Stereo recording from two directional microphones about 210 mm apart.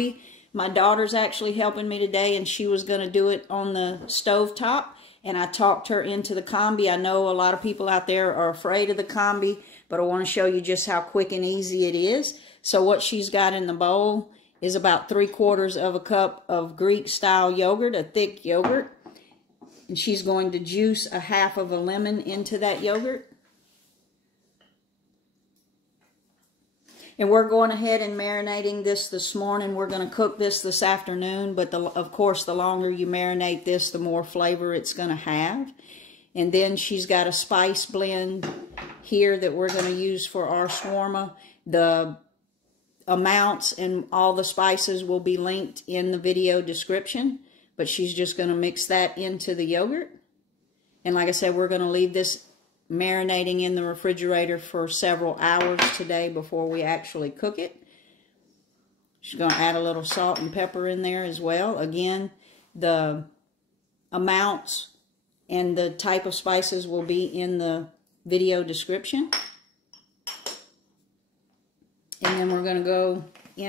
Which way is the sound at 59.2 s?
35° left (ahead or behind).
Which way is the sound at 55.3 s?
35° left (ahead or behind).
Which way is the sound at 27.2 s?
25° left (ahead or behind).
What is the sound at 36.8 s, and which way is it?
Speech, 40° left (ahead or behind).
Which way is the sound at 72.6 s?
45° left (ahead or behind).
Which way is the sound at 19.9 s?
50° left (ahead or behind).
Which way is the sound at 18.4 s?
35° left (ahead or behind).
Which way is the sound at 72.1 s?
45° left (ahead or behind).